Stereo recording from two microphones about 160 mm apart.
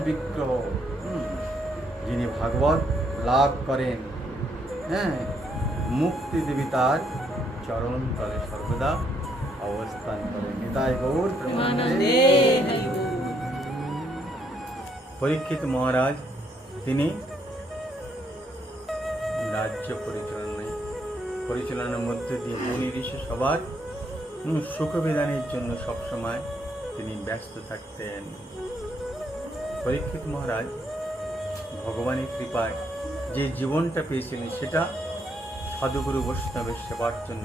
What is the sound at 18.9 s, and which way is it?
Flute, centre (ahead or behind).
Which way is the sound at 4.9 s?
5° right (ahead or behind).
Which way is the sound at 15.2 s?
5° left (ahead or behind).